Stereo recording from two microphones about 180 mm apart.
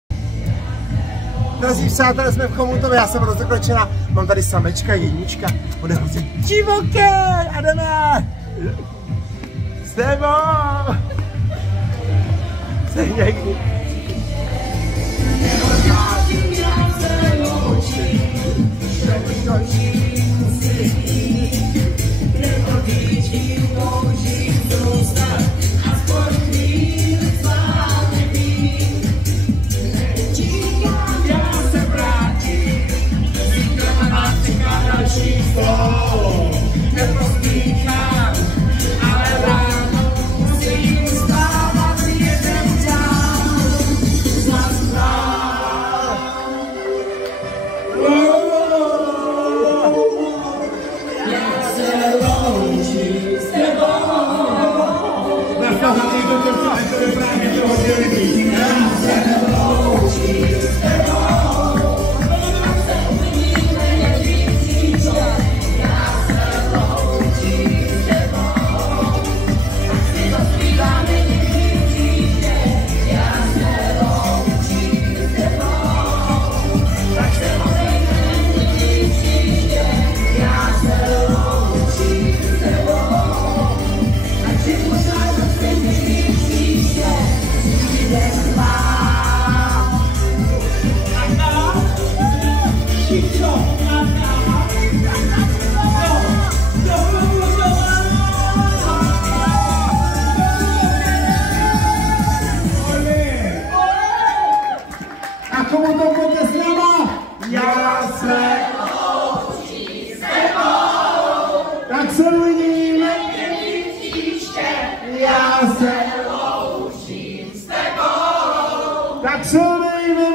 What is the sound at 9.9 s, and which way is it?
Speech, 5° right (ahead or behind).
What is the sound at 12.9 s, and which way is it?
Speech, 5° right (ahead or behind).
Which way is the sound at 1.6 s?
20° right (ahead or behind).